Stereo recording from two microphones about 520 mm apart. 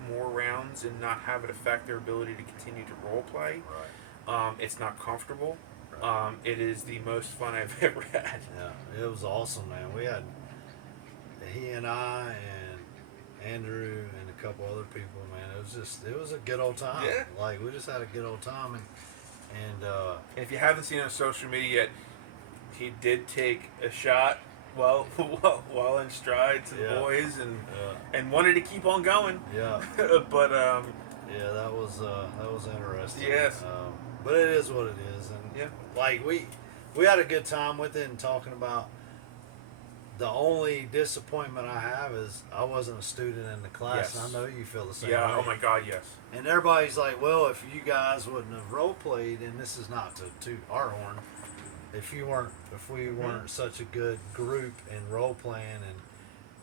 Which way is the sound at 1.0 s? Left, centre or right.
Left.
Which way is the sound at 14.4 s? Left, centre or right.
Left.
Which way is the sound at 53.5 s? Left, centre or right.
Left.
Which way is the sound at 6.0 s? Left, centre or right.
Left.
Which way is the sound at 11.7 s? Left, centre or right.
Left.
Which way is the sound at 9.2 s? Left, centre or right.
Left.